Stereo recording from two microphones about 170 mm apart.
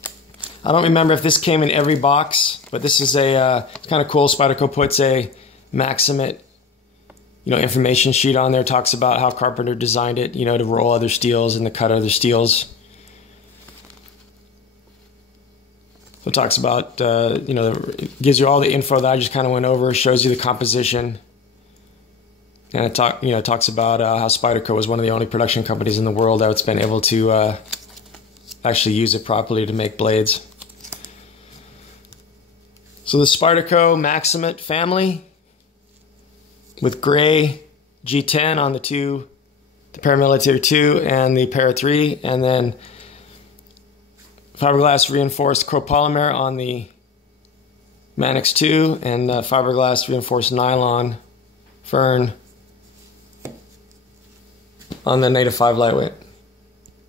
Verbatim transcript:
I don't remember if this came in every box, but this is a, uh, it's kind of cool. Spyderco puts a Maximit, you know, information sheet on there, talks about how Carpenter designed it, you know, to roll other steels and to cut other steels. So it talks about, uh, you know, it gives you all the info that I just kind of went over, shows you the composition. And it talk, you know, talks about uh, how Spyderco was one of the only production companies in the world that's been able to uh, actually use it properly to make blades. So the Spyderco Maximit family with gray G ten on the two, the Paramilitary two and the Para three, and then fiberglass reinforced copolymer on the Manix two, and uh, fiberglass reinforced nylon Fern on the Native five lightweight.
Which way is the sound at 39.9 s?
50° left (ahead or behind).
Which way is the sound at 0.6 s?
30° left (ahead or behind).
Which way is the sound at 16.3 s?
35° left (ahead or behind).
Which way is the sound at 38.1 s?
35° left (ahead or behind).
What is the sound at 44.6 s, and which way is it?
Speech, 35° left (ahead or behind).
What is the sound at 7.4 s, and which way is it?
Speech, 40° left (ahead or behind).